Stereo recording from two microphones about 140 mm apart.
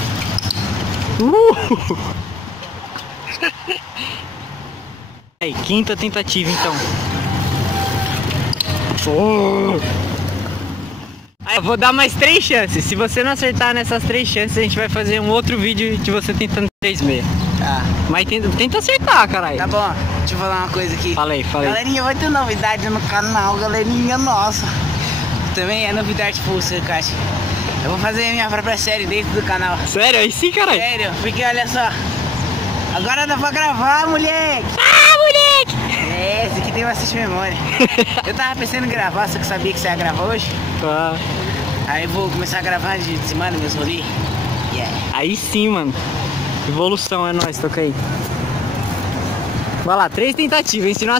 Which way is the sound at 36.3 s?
10° right (ahead or behind).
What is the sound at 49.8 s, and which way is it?
Speech, 20° left (ahead or behind).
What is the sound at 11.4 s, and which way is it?
Speech, centre (ahead or behind).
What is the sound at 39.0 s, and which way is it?
Speech, 10° right (ahead or behind).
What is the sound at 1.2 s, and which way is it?
Speech, 5° right (ahead or behind).